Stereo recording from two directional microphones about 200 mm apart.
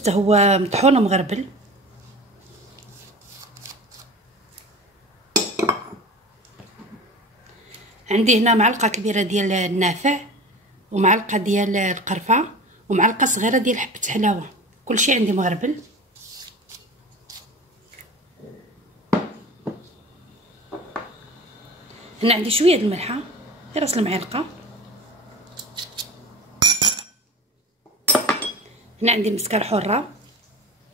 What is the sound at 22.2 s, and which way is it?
A woman's voice, 30° right (ahead or behind).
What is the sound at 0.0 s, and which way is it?
Speech, 35° right (ahead or behind).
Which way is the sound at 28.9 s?
35° right (ahead or behind).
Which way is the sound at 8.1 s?
35° right (ahead or behind).